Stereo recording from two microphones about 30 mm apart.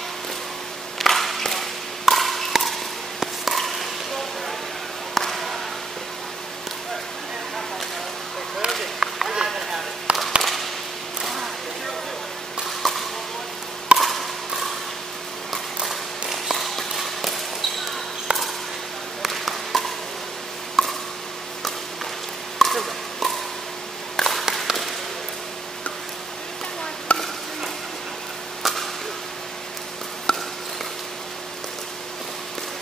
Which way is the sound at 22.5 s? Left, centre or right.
Centre.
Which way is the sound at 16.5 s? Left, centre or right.
Centre.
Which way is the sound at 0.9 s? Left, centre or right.
Centre.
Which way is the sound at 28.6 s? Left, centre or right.
Centre.